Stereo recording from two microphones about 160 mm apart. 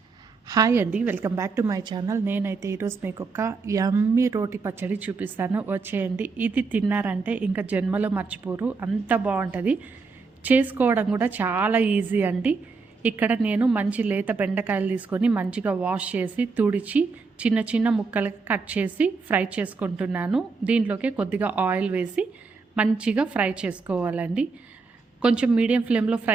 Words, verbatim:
Hi అండి, welcome back to my channel. నేనైతే ఈరోజు మీకు ఒక యమ్మీ రోటి పచ్చడి చూపిస్తాను, వచ్చేయండి. ఇది తిన్నారంటే ఇంకా జన్మలో మర్చిపోరు, అంత బాగుంటుంది. చేసుకోవడం కూడా చాలా ఈజీ అండి. ఇక్కడ నేను మంచి లేత బెండకాయలు తీసుకొని మంచిగా వాష్ చేసి తుడిచి చిన్న చిన్న ముక్కలుగా కట్ చేసి ఫ్రై చేసుకుంటున్నాను. దీంట్లోకి కొద్దిగా ఆయిల్ వేసి మంచిగా ఫ్రై చేసుకోవాలండి. కొంచెం మీడియం ఫ్లేమ్లో ఫ్రై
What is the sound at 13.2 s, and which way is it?
A woman's voice, 10° right (ahead or behind).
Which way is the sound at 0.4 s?
20° right (ahead or behind).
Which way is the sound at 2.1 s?
15° right (ahead or behind).